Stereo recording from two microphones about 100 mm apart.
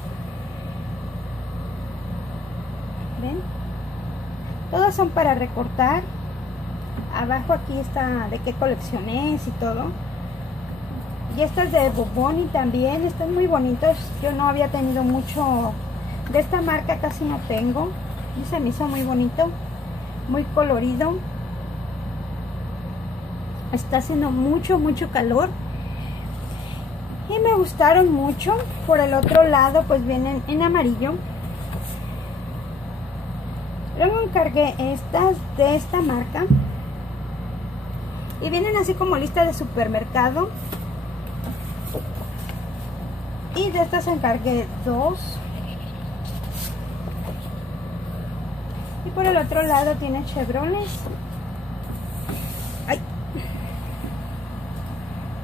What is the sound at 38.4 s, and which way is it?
Speech, 35° left (ahead or behind).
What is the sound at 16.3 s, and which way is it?
Speech, 35° left (ahead or behind).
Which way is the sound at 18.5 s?
30° left (ahead or behind).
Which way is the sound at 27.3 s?
40° left (ahead or behind).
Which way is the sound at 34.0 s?
40° left (ahead or behind).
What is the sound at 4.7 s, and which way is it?
Speech, 35° left (ahead or behind).